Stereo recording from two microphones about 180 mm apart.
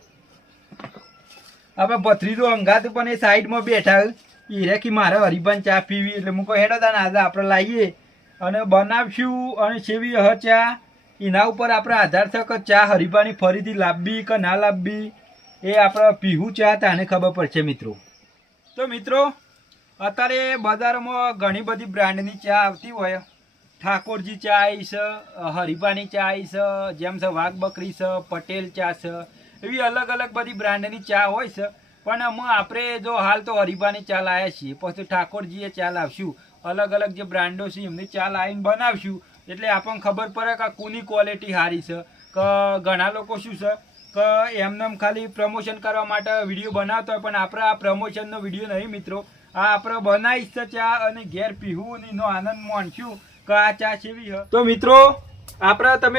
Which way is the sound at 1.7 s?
5° right (ahead or behind).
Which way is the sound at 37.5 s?
5° right (ahead or behind).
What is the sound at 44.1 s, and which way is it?
Speech, centre (ahead or behind).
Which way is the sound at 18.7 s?
Centre (ahead or behind).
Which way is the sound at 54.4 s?
20° right (ahead or behind).